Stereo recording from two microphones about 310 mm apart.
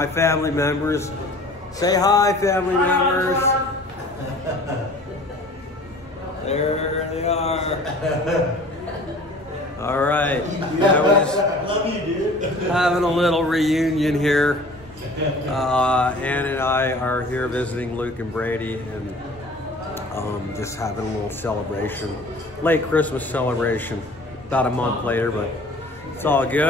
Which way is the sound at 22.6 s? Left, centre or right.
Centre.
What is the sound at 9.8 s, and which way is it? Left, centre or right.
Speech, centre.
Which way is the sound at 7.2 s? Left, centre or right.
Centre.